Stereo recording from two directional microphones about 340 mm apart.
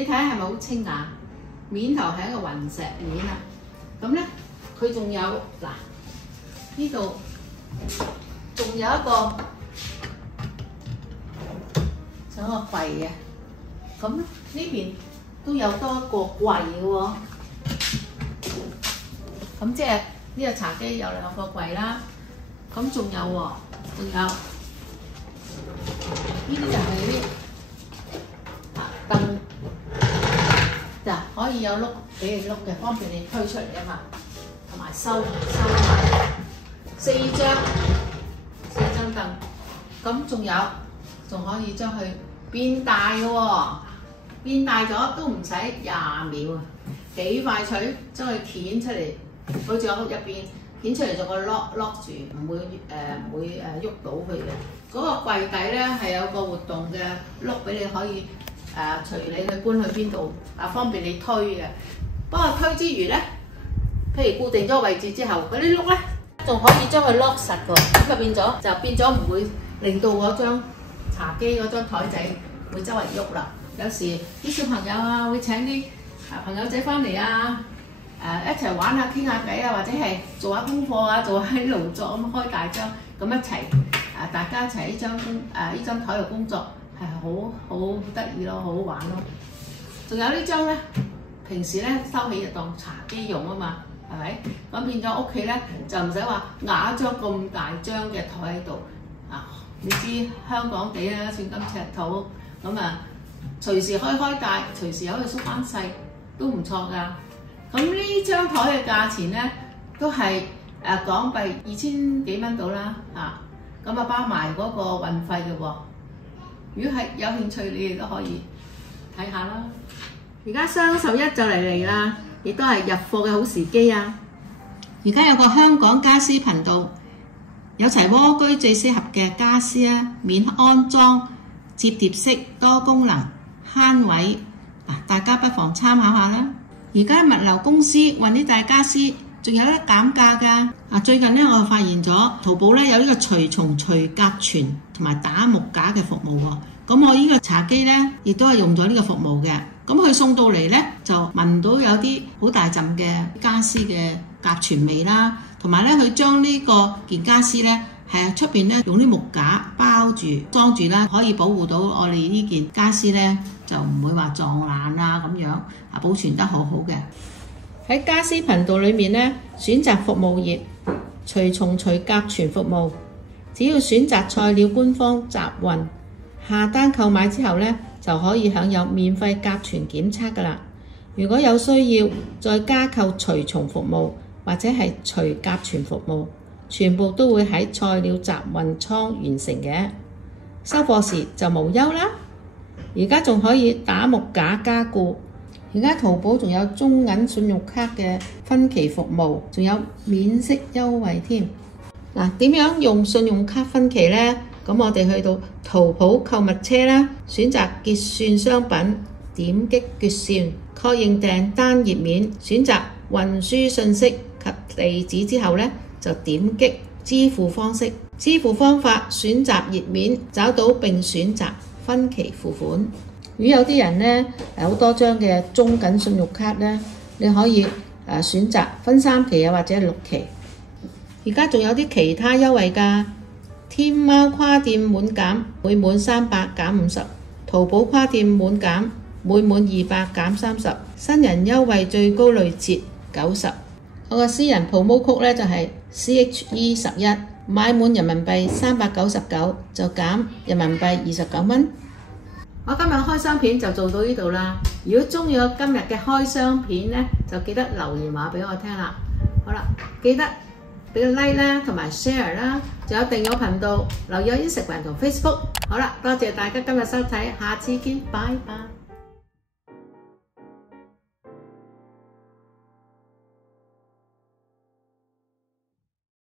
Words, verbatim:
你睇下係咪好清雅？面頭係一個雲石面啦。咁咧，佢仲有嗱呢度仲有一個仲有個櫃嘅。咁呢邊都有多一個櫃嘅喎。咁即係呢個茶几有兩個櫃啦。咁仲有喎，仲有呢啲就係啲啊凳，嗱可以有碌俾你碌嘅，方便你推出嚟啊嘛，同埋收收埋四張四張凳，咁仲有仲可以將佢變大嘅喎，變大咗都唔使廿秒啊，幾快脆將佢掀出嚟，佢仲有入邊。顯出嚟就個 lock lock 住，唔會誒唔會誒喐到佢嘅。嗰個櫃底咧係有個活動嘅碌俾你可以誒隨你去搬去邊度，啊方便你推嘅。不過推之餘咧，譬如固定咗位置之後，嗰啲碌咧仲可以將佢 lock 實㗎，咁就變咗就變咗唔會令到嗰張茶几嗰張台仔會周圍喐啦。有時啲小朋友啊會請啲啊朋友仔翻嚟啊。誒、呃、一齊玩下傾下偈啊，或者係做下功課啊，做下啲勞作咁開大張，咁一齊誒、呃、大家一齊呢張工誒呢張台嘅工作係好好得意咯，好好玩咯。仲有呢張咧，平時咧收起就當茶几用啊嘛，係咪？咁變咗屋企咧就唔使話壓張咁大張嘅台喺度啊！你知香港地啦，寸金尺土，咁啊隨時開開大，隨時有佢縮翻細都唔錯㗎。咁呢張台嘅價錢咧，都係誒港幣二千幾蚊到啦嚇，咁啊包埋嗰個運費嘅喎。如果係有興趣，你哋都可以睇下啦。而家雙十一就嚟嚟啦，亦都係入貨嘅好時機啊！而家有個香港家私頻道，有齊蝸居最適合嘅家私啊，免安裝、摺疊式、多功能、慳位，嗱大家不妨參考下啦。而家物流公司運啲大家私，仲有得減價㗎。啊，最近咧我發現咗淘寶咧有呢個除蟲除甲醛同埋打木架嘅服務喎。咁我呢個茶几咧亦都係用咗呢個服務嘅。咁佢送到嚟咧就聞到有啲好大陣嘅家私嘅甲醛味啦，同埋咧佢將呢個件家私咧係出邊咧用啲木架包住裝住啦，可以保護到我哋呢件家私咧。就唔會話撞爛啊咁樣，啊保存得好好嘅。喺家私頻道裏面咧，選擇服務頁，除蟲除甲醛服務，只要選擇菜鳥官方集運，下單購買之後咧，就可以享有免費甲醛檢測㗎啦。如果有需要再加購除蟲服務或者係除甲醛服務，全部都會喺菜鳥集運倉完成嘅，收貨時就無憂啦。而家仲可以打木架加固，而家淘寶仲有中銀信用卡嘅分期服務，仲有免息優惠添。嗱，點樣用信用卡分期呢？咁我哋去到淘寶購物車啦，選擇結算商品，點擊結算，確認訂單頁面，選擇運輸信息及地址之後呢，就點擊支付方式，支付方法選擇頁面，找到並選擇分期付款。如果有啲人呢，好多張嘅中銀信用卡呢，你可以誒選擇分三期啊，或者六期。而家仲有啲其他優惠㗎，天貓跨店滿減，每滿三百減五十；淘寶跨店滿減，每滿二百減三十。新人優惠最高累折九十。我個私人 promo code 呢就係 C H E 十一。買滿人民幣三百九十九就減人民幣二十九蚊。我今日開箱片就做到呢度啦。如果鍾意我今日嘅開箱片呢，就記得留言話俾我聽啦。好啦，記得俾個 like 啦，同埋 share 啦，仲有訂閱我頻道，留意我 Instagram 同 Facebook。好啦，多謝大家今日收睇，下次見，拜拜。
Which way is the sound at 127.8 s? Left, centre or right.
Centre.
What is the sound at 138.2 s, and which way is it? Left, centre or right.
A woman's voice, right.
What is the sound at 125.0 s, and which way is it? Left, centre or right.
Speech, centre.